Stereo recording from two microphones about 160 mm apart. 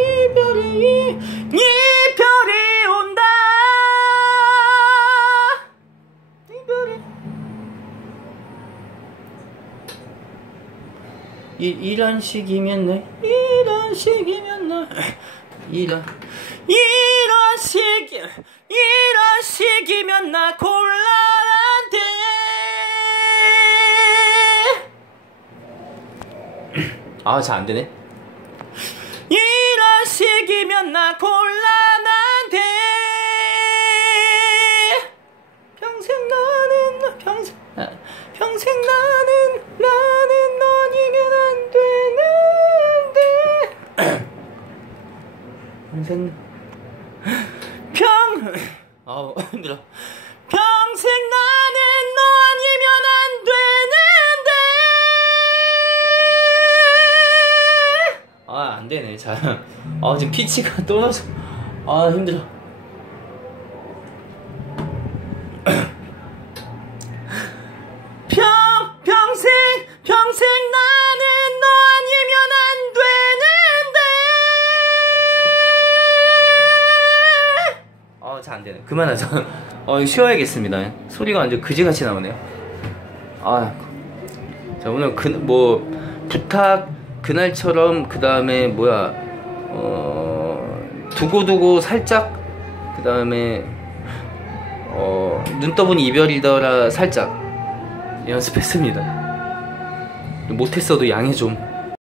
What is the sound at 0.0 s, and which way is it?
Music, 50° right (ahead or behind).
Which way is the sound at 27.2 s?
25° right (ahead or behind).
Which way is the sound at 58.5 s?
40° right (ahead or behind).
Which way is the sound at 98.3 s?
10° right (ahead or behind).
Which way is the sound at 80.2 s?
10° right (ahead or behind).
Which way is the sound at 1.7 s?
25° right (ahead or behind).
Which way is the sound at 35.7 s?
65° right (ahead or behind).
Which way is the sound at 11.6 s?
50° right (ahead or behind).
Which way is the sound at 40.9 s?
70° right (ahead or behind).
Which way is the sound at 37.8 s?
35° right (ahead or behind).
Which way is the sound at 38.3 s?
55° right (ahead or behind).